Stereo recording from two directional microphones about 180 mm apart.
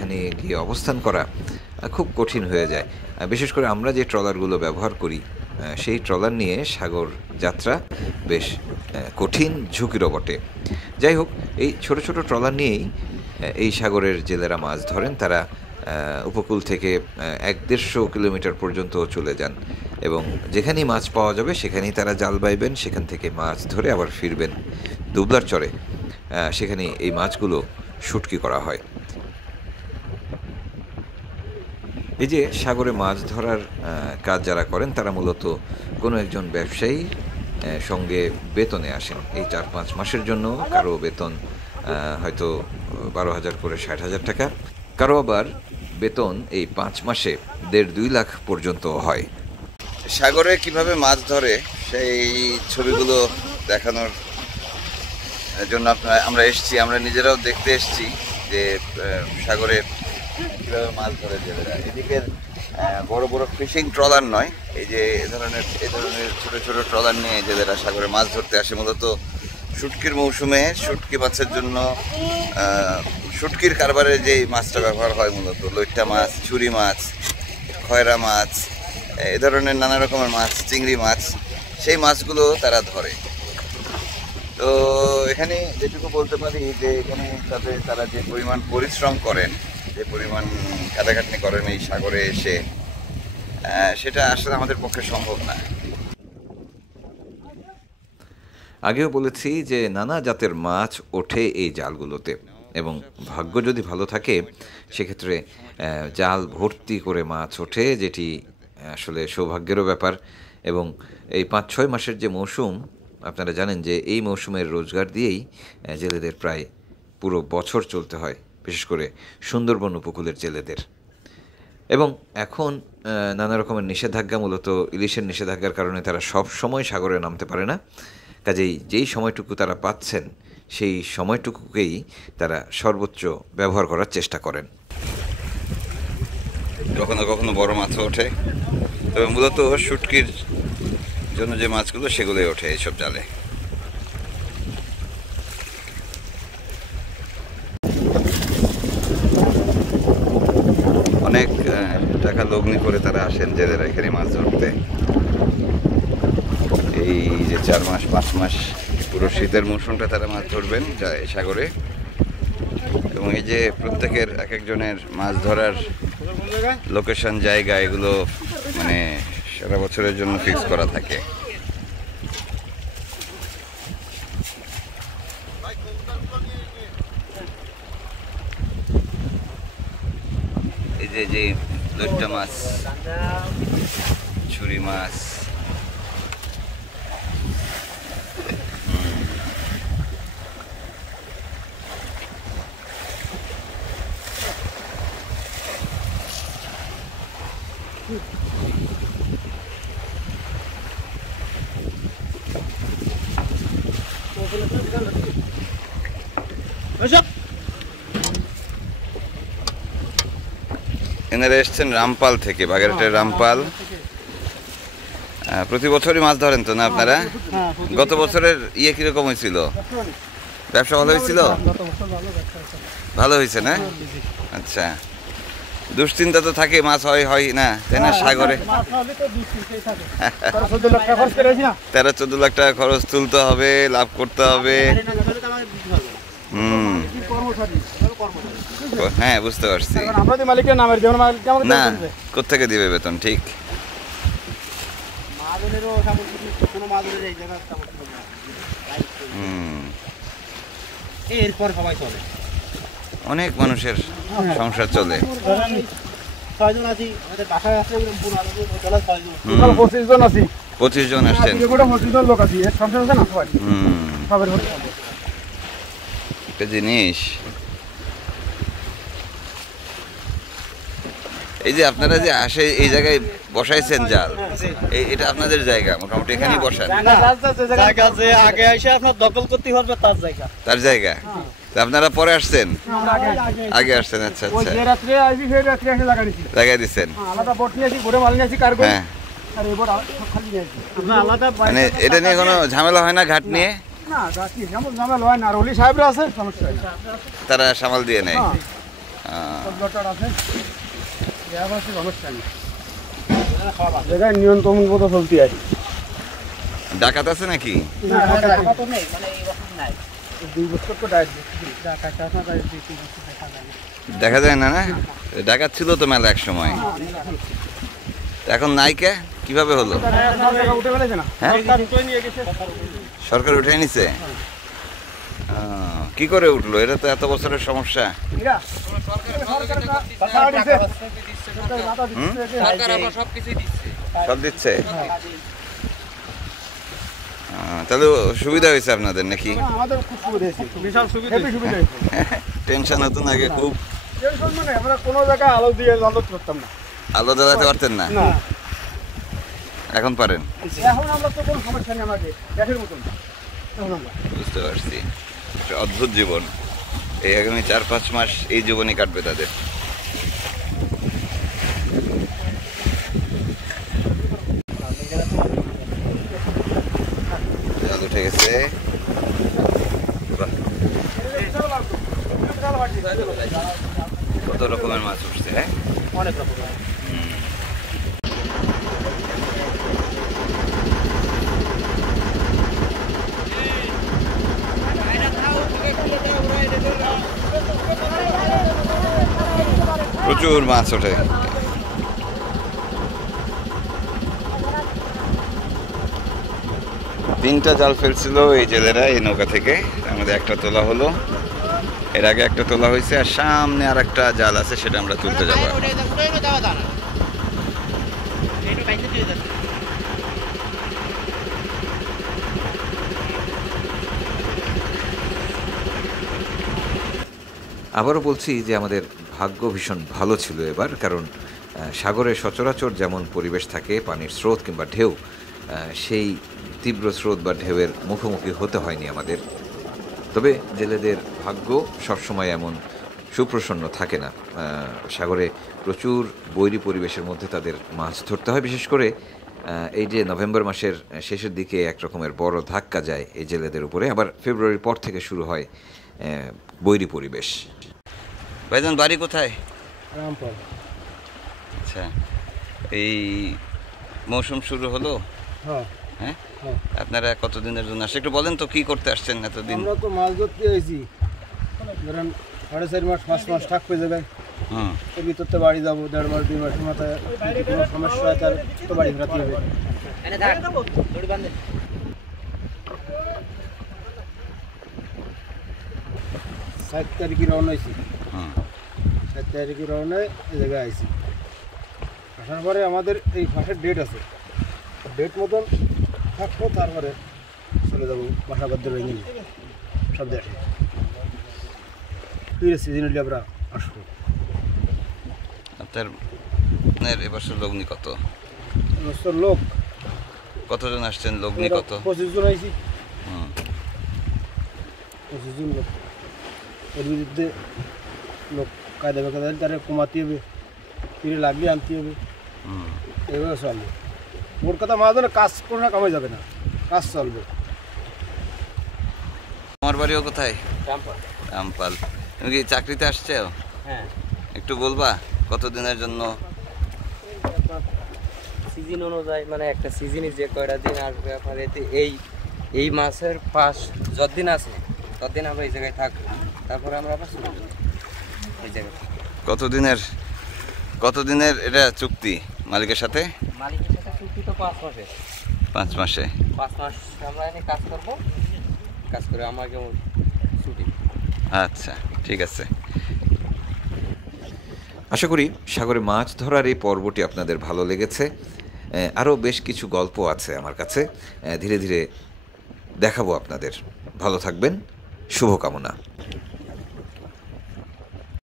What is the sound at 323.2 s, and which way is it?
Speech, 20° left (ahead or behind).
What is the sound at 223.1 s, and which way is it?
Speech, 5° left (ahead or behind).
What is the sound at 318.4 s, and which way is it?
Speech, centre (ahead or behind).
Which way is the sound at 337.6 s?
Centre (ahead or behind).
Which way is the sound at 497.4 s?
Centre (ahead or behind).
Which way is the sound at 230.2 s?
5° right (ahead or behind).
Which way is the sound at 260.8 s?
Centre (ahead or behind).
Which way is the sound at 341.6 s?
5° left (ahead or behind).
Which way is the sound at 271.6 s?
Centre (ahead or behind).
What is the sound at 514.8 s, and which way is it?
Speech, 30° right (ahead or behind).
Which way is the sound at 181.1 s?
Centre (ahead or behind).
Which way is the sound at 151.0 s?
Centre (ahead or behind).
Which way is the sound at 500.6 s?
Centre (ahead or behind).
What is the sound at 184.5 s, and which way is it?
Speech, centre (ahead or behind).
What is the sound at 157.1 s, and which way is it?
Speech, centre (ahead or behind).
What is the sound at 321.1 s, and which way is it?
Speech, 10° right (ahead or behind).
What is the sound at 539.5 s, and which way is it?
Speech, 5° left (ahead or behind).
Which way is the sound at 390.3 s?
5° left (ahead or behind).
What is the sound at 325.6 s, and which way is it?
Speech, 15° left (ahead or behind).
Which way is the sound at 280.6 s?
Centre (ahead or behind).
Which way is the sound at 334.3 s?
10° right (ahead or behind).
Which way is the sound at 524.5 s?
5° left (ahead or behind).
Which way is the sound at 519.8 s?
5° left (ahead or behind).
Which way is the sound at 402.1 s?
10° right (ahead or behind).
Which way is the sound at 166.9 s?
Centre (ahead or behind).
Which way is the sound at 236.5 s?
5° right (ahead or behind).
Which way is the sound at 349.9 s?
10° left (ahead or behind).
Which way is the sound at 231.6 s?
5° right (ahead or behind).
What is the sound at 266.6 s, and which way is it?
A man's voice, centre (ahead or behind).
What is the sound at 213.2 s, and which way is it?
Speech, 5° right (ahead or behind).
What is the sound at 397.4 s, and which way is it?
Speech, 15° right (ahead or behind).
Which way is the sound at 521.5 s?
5° left (ahead or behind).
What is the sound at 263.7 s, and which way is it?
A man's voice, 5° right (ahead or behind).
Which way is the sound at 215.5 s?
5° right (ahead or behind).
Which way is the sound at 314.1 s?
5° left (ahead or behind).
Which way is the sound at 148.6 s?
Centre (ahead or behind).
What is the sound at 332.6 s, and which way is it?
Speech, 75° right (ahead or behind).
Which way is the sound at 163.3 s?
Centre (ahead or behind).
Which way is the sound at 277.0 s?
60° right (ahead or behind).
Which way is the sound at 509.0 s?
25° right (ahead or behind).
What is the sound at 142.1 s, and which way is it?
Speech, centre (ahead or behind).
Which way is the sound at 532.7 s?
25° right (ahead or behind).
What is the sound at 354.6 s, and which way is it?
Speech, 5° right (ahead or behind).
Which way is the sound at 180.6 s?
5° left (ahead or behind).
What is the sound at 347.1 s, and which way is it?
Speech, 15° left (ahead or behind).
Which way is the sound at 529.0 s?
25° right (ahead or behind).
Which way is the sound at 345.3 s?
15° left (ahead or behind).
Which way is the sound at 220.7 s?
10° left (ahead or behind).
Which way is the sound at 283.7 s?
Centre (ahead or behind).